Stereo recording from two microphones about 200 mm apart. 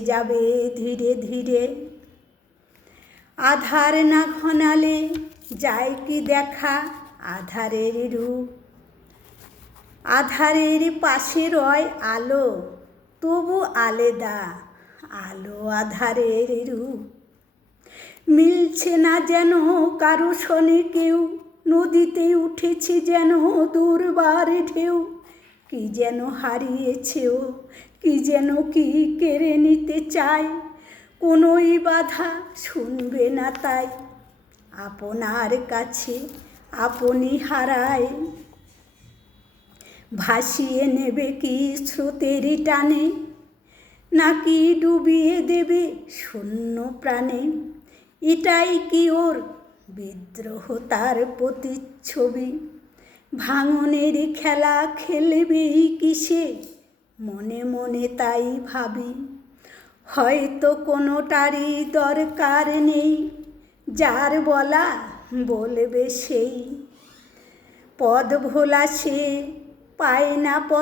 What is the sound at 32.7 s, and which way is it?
Music, 10° right (ahead or behind).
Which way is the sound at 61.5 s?
25° right (ahead or behind).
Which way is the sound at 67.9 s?
10° right (ahead or behind).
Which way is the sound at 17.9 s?
10° right (ahead or behind).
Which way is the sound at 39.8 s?
10° right (ahead or behind).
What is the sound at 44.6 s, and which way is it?
Music, 10° right (ahead or behind).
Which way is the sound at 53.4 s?
10° right (ahead or behind).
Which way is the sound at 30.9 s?
10° right (ahead or behind).